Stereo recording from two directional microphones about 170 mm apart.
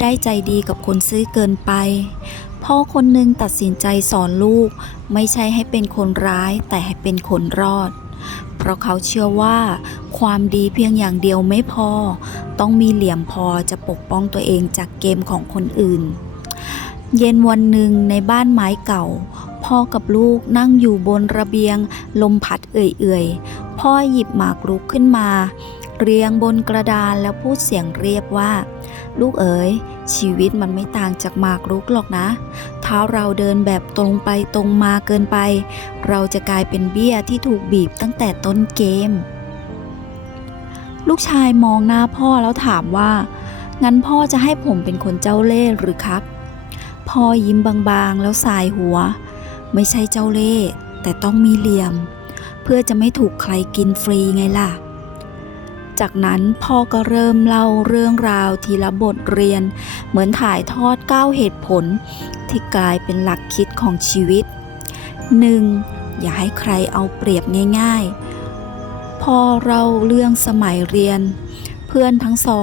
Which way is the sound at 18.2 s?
45° left (ahead or behind).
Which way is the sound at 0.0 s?
45° left (ahead or behind).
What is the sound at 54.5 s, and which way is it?
Speech, 50° left (ahead or behind).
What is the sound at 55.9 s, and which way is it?
Music, 45° left (ahead or behind).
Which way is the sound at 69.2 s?
45° left (ahead or behind).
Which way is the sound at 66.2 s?
50° left (ahead or behind).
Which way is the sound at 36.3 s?
45° left (ahead or behind).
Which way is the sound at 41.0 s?
45° left (ahead or behind).